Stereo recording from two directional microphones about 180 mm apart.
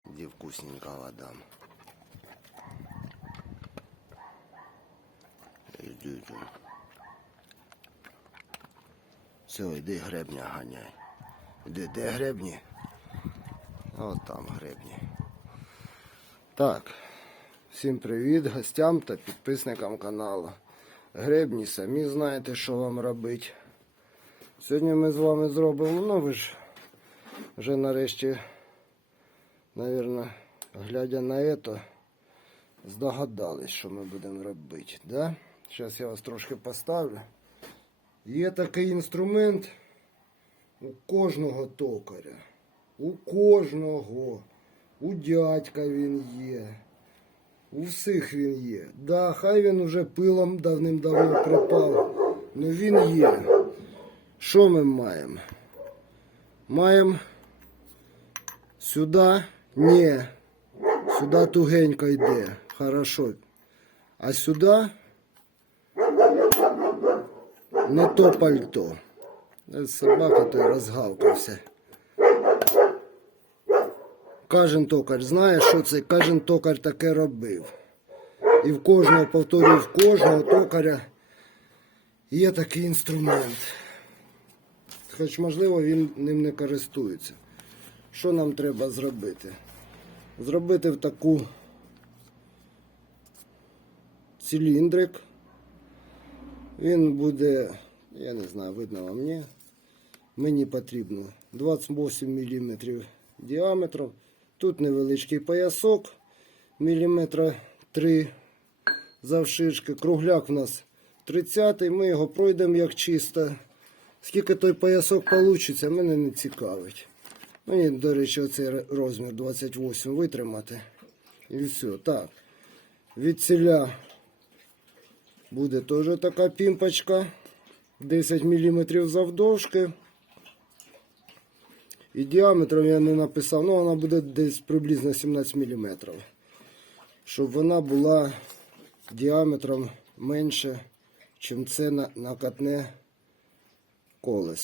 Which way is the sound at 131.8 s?
45° right (ahead or behind).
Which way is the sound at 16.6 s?
5° left (ahead or behind).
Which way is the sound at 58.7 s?
70° right (ahead or behind).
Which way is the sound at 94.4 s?
40° right (ahead or behind).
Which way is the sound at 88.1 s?
45° right (ahead or behind).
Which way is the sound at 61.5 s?
65° right (ahead or behind).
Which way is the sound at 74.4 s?
75° right (ahead or behind).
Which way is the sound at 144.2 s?
40° right (ahead or behind).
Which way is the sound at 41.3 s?
75° right (ahead or behind).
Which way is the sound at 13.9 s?
Centre (ahead or behind).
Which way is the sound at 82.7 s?
70° right (ahead or behind).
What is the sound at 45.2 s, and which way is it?
Speech, 70° right (ahead or behind).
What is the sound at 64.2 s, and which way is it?
Speech, 65° right (ahead or behind).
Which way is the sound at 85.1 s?
60° right (ahead or behind).